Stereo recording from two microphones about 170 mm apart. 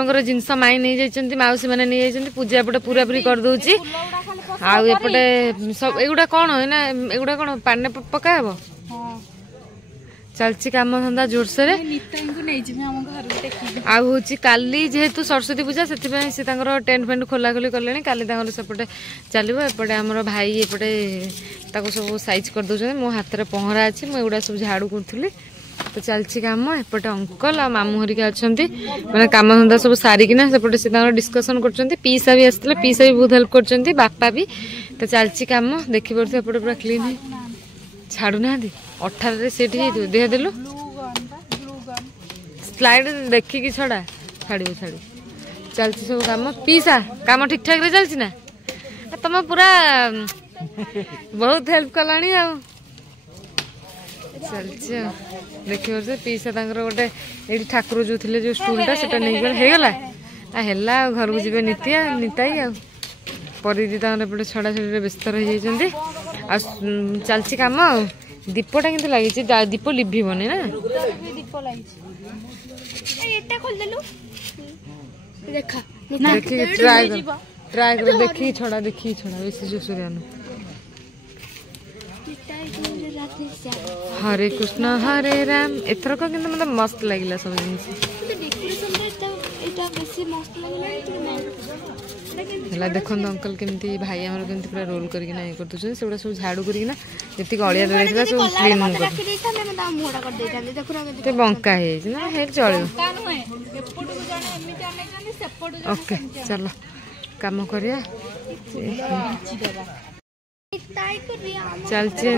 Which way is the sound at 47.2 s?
5° left (ahead or behind).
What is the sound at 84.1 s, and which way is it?
Speech, 5° left (ahead or behind).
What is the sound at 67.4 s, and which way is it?
Speech, 15° left (ahead or behind).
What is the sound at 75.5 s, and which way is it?
Speech, 70° left (ahead or behind).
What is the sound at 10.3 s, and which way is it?
Speech, 5° left (ahead or behind).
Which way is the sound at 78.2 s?
30° left (ahead or behind).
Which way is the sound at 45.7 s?
25° left (ahead or behind).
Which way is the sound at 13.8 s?
5° left (ahead or behind).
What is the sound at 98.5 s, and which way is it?
Speech, 15° left (ahead or behind).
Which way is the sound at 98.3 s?
35° left (ahead or behind).